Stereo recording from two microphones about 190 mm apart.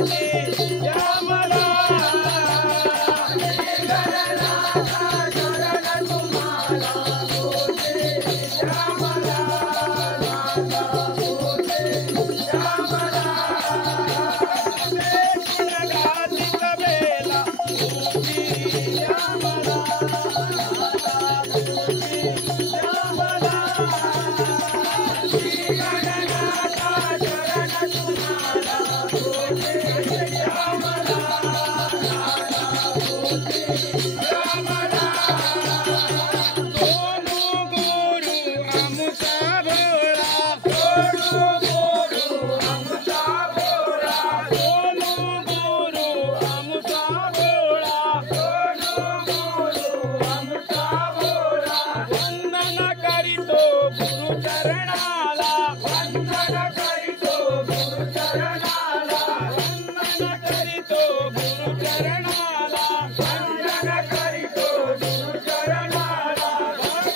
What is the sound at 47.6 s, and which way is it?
Music, 25° left (ahead or behind).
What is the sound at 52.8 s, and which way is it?
Music, 25° left (ahead or behind).